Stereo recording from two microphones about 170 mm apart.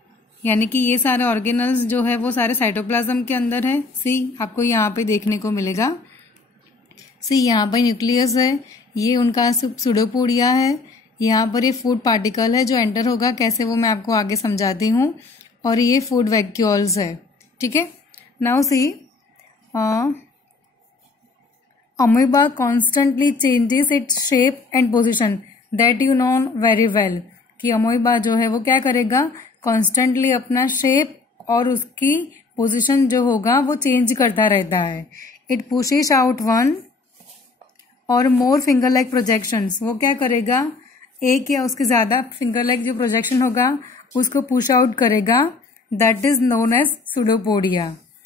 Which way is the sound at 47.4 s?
25° left (ahead or behind).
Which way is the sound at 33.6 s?
20° left (ahead or behind).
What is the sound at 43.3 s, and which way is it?
A woman's voice, 20° left (ahead or behind).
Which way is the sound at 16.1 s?
20° left (ahead or behind).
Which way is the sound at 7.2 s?
20° left (ahead or behind).